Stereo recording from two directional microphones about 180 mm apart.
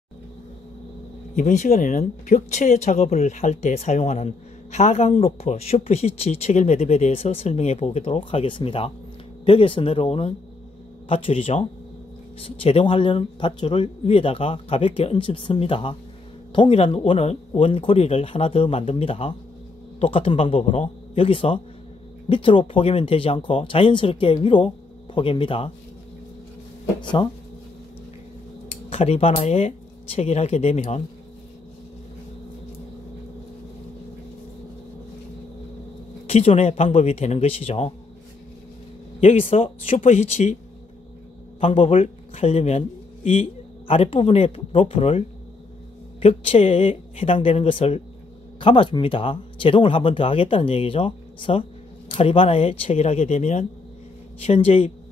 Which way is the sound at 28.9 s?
35° left (ahead or behind).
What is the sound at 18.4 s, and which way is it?
Speech, 35° left (ahead or behind).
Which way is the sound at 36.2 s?
35° left (ahead or behind).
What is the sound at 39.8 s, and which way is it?
Speech, 40° left (ahead or behind).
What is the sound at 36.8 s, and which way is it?
Speech, 35° left (ahead or behind).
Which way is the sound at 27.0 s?
25° left (ahead or behind).